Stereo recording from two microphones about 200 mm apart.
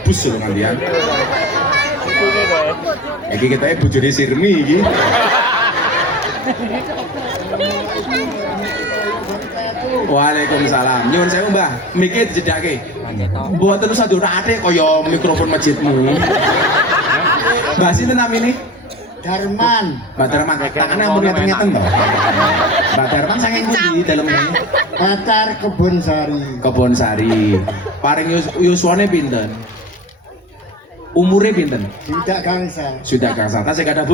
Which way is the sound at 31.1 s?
45° left (ahead or behind).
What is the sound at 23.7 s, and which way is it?
Speech, 50° right (ahead or behind).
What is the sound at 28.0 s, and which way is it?
A man's voice, 40° left (ahead or behind).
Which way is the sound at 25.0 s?
40° left (ahead or behind).